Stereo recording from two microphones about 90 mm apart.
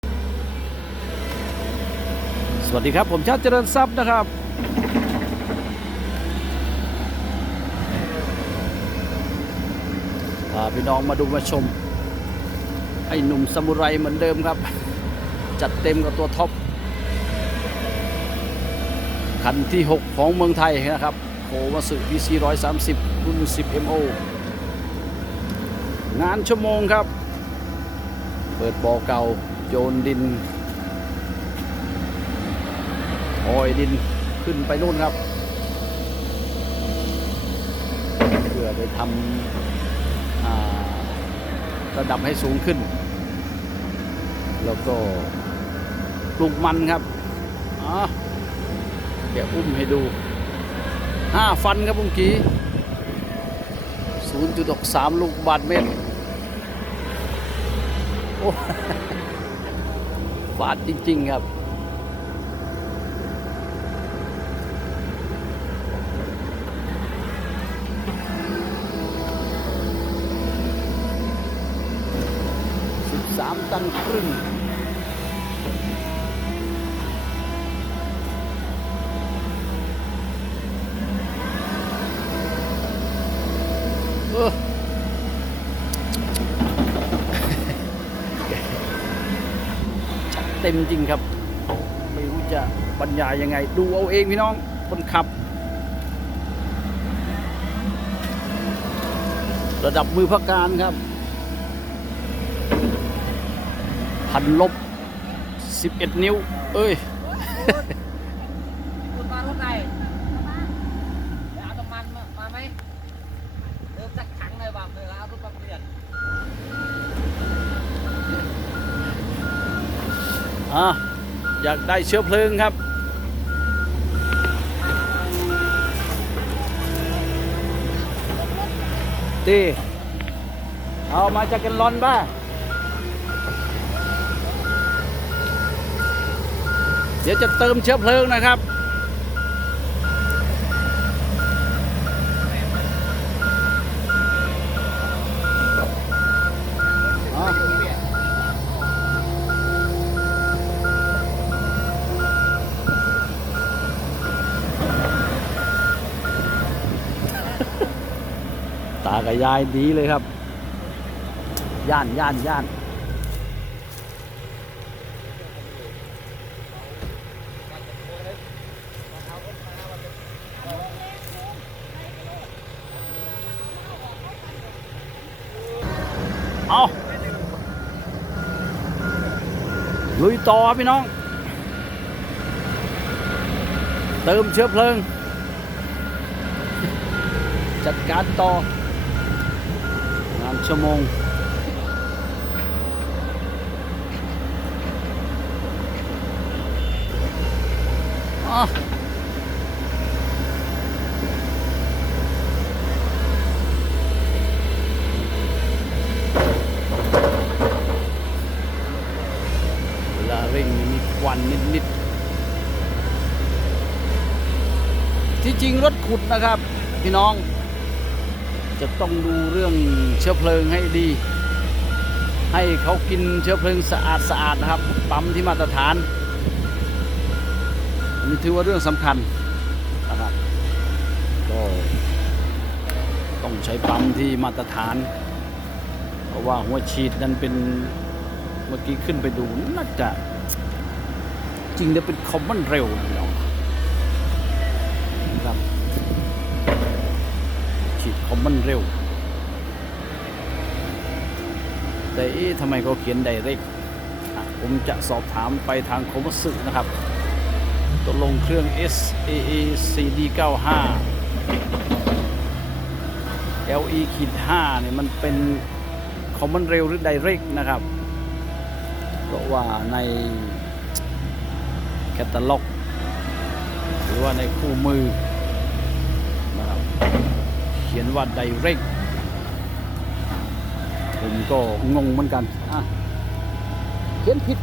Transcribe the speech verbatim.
สวัสดีครับผมชาติเจริญทรัพย์นะครับพาพี่น้องมาดูมาชมไอ้หนุ่มซามูไรเหมือนเดิมครับจัดเต็มกับตัวท็อปคันที่หกของเมืองไทยนะครับโควาสึ พี ซี หนึ่งร้อยสามสิบ รุ่น สิบ เอ็ม โอ งานชั่วโมงครับเปิดบ่อเก่าโยนดินโอยดินขึ้นไปนู่นครับเพื่อไปทำระดับให้สูงขึ้นแล้วก็ปลูกมันครับอ๋อเดี๋ยวอุ้มให้ดูห้าฟันครับเมื่อกี้ ศูนย์จุดหกสาม ลูกบาศก์เมตรโอ้ฟาดจริงๆครับสิบสามตันครึ่งเต็มจริงครับไม่รู้จะบรรยายยังไงดูเอาเองพี่น้องคนขับระดับมือพักการครับพันลบสิบเอ็ดนิ้วเอ้ยคุณมารถไหนเอาน้ำมันมาไหมเริ่มสักถังเลยบ้างเลยเอารถมาเปลี่ยนอ่ะอยากได้เชื้อเพลิงครับตีเอามาจากแกนลอนบ้าเดี๋ยวจะเติมเชื้อเพลิงนะครับตากับยายดีเลยครับย่านย่านย่านเอาลุยต่อพี่น้องเติมเชื้อเพลิงจัดการต่องานชั่วโมงอ๋อเวลาเร่งมีควันนิดๆที่จริงรถขุดนะครับพี่น้องจะต้องดูเรื่องเชื้อเพลิงให้ดีให้เขากินเชื้อเพลิงสะอาดสะอาดนะครับปั๊มที่มาตรฐานอันนี้ถือว่าเรื่องสำคัญนะครับก็ต้องใช้ปั๊มที่มาตรฐานเพราะว่าหัวฉีดนั้นเป็นเมื่อกี้ขึ้นไปดูน่าจะจริงจะเป็นคอมมอนเร็วนะครับฉีดคอมมอนเร็วแต่เอ๊ะทำไมเขาเขียนไดเรกผมจะสอบถามไปทางโคมัตสึนะครับตกลงเครื่อง เอส เอ เอ ซี ดี เก้าสิบห้า แอล อี ห้า เนี่ยมันเป็นคอมมอนเร็วหรือไดเรกนะครับเพราะว่าในแคตตาล็อกหรือว่าในคู่มือนะครับเขียนว่าไดเรกผมก็งงเหมือนกันเขียนผิด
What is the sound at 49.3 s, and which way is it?
Speech, 15° right (ahead or behind).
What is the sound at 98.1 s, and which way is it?
Vehicle, 15° left (ahead or behind).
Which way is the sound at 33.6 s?
Centre (ahead or behind).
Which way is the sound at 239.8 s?
10° right (ahead or behind).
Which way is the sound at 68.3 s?
30° left (ahead or behind).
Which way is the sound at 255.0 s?
25° right (ahead or behind).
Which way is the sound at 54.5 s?
Centre (ahead or behind).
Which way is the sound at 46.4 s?
5° right (ahead or behind).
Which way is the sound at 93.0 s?
20° right (ahead or behind).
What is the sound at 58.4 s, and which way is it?
Speech, 25° right (ahead or behind).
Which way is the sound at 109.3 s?
25° right (ahead or behind).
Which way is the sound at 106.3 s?
25° right (ahead or behind).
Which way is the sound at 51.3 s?
5° left (ahead or behind).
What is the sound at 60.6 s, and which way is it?
Speech, 10° left (ahead or behind).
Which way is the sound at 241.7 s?
35° right (ahead or behind).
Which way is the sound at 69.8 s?
50° left (ahead or behind).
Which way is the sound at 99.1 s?
30° left (ahead or behind).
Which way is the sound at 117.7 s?
10° right (ahead or behind).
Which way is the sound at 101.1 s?
30° left (ahead or behind).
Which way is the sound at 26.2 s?
10° right (ahead or behind).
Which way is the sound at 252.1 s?
20° right (ahead or behind).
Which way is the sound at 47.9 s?
5° right (ahead or behind).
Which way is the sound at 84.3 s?
Centre (ahead or behind).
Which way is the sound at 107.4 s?
5° right (ahead or behind).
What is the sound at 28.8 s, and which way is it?
Speech, centre (ahead or behind).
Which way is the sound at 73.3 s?
20° left (ahead or behind).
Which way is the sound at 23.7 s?
15° right (ahead or behind).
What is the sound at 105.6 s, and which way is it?
Speech, 5° right (ahead or behind).